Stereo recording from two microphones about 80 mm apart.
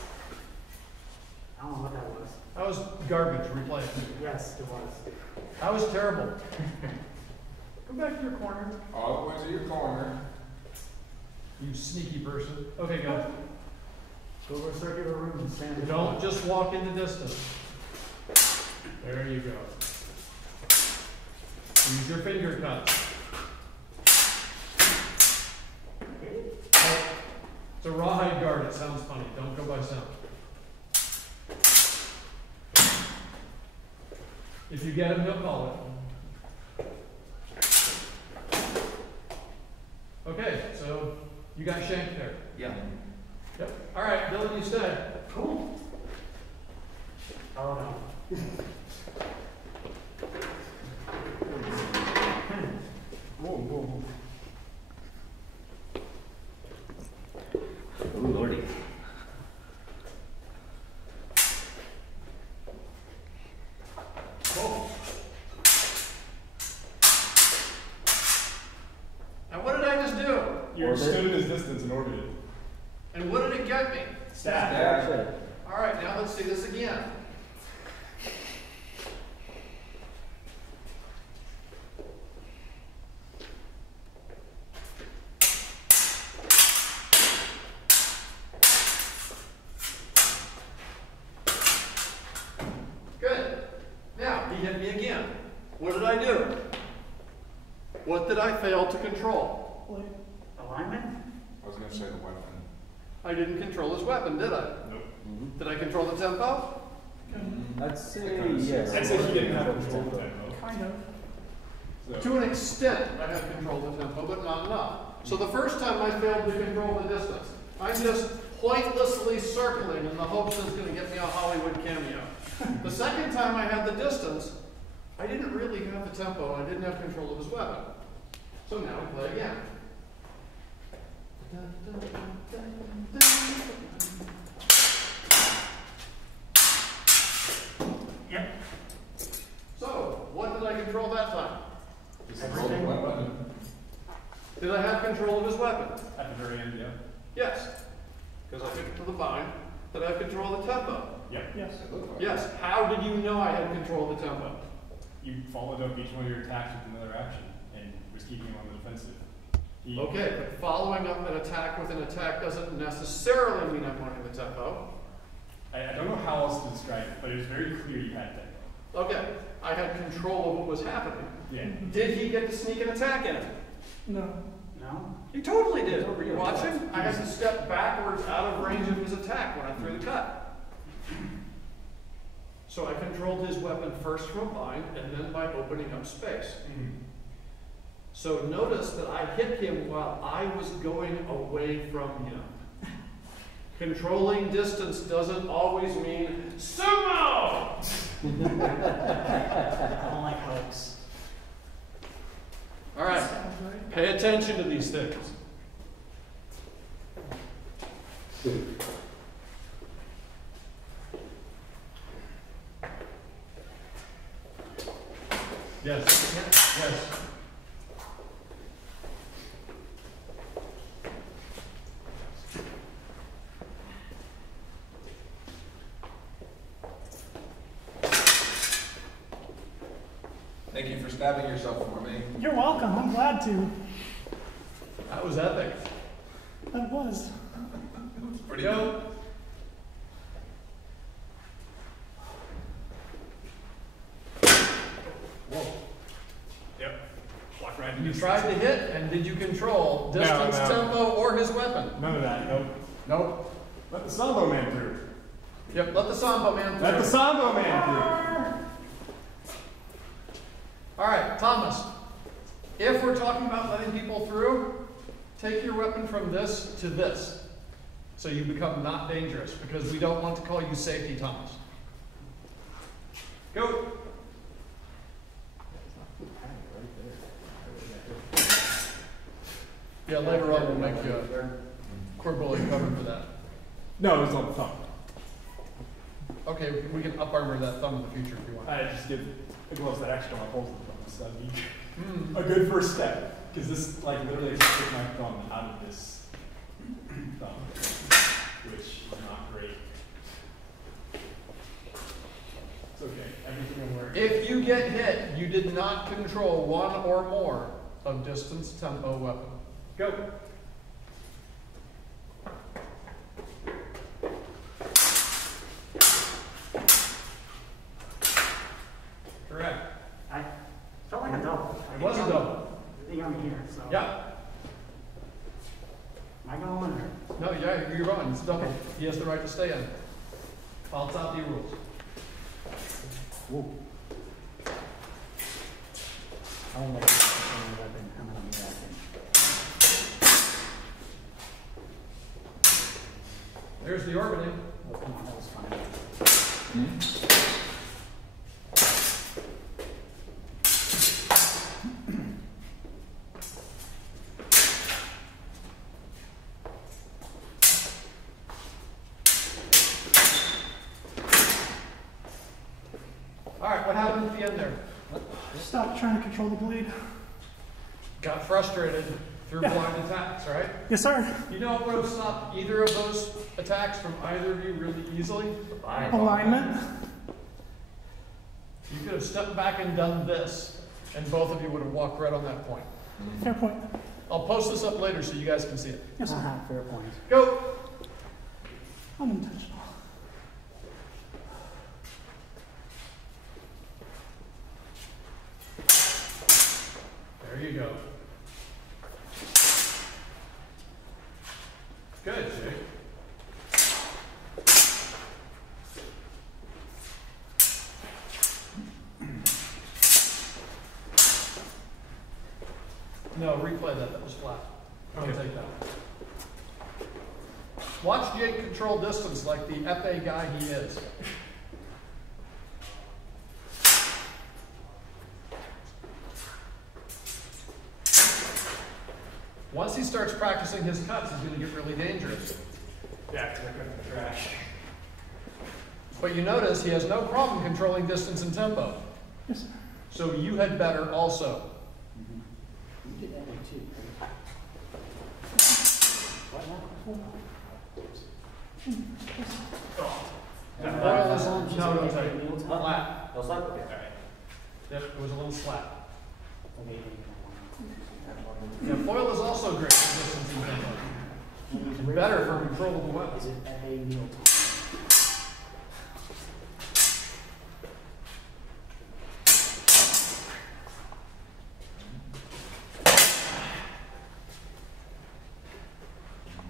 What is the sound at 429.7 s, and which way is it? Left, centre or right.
A man's voice, right.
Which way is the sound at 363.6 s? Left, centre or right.
Centre.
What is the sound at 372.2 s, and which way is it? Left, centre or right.
A man's voice, right.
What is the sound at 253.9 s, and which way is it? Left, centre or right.
A man's voice, left.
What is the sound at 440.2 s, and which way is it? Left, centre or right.
A man's voice, right.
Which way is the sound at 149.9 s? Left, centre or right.
Centre.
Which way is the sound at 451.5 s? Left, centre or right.
Centre.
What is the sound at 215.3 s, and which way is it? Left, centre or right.
Speech, centre.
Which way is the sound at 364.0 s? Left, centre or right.
Centre.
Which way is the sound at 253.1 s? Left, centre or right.
Right.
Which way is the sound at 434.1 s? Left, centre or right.
Right.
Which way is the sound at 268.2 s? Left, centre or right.
Right.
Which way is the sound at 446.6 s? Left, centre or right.
Left.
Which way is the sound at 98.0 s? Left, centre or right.
Centre.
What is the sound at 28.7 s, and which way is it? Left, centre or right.
A man's voice, right.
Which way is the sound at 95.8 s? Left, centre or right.
Centre.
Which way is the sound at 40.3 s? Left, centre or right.
Centre.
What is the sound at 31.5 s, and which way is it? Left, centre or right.
Mechanisms, right.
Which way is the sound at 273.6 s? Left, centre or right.
Right.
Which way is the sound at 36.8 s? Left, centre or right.
Right.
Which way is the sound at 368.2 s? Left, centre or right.
Right.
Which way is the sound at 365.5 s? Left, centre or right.
Centre.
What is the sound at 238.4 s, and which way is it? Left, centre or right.
A man's voice, centre.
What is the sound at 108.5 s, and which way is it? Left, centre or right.
A man's voice, left.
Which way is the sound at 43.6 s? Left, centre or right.
Right.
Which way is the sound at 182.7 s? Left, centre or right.
Centre.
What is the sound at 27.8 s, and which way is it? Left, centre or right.
A man's voice, centre.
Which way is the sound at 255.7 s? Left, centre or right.
Right.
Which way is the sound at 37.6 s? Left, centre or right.
Centre.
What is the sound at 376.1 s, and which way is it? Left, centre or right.
A man's voice, left.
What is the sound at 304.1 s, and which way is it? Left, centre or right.
A man's voice, right.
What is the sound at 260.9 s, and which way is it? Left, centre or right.
A man's voice, right.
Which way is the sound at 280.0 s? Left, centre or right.
Right.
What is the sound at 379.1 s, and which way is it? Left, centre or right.
A man's voice, right.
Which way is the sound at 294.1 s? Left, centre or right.
Left.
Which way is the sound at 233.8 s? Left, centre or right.
Centre.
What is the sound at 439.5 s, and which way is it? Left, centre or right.
A woman's voice, left.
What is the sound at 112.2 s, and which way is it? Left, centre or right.
A man's voice, centre.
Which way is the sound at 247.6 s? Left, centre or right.
Centre.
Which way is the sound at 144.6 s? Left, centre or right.
Centre.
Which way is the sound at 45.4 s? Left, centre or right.
Centre.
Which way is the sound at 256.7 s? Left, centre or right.
Left.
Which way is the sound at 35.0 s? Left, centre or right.
Centre.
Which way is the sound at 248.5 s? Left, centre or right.
Right.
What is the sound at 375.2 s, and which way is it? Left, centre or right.
A man's voice, right.